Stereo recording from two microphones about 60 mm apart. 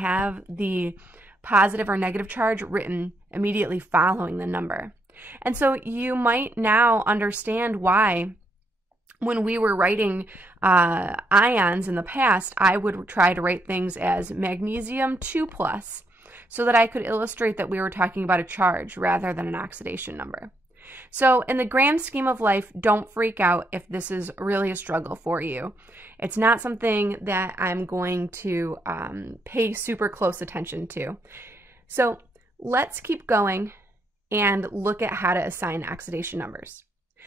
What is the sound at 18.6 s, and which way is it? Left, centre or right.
A woman's voice, right.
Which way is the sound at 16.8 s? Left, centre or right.
Right.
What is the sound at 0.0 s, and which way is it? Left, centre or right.
A woman's voice, right.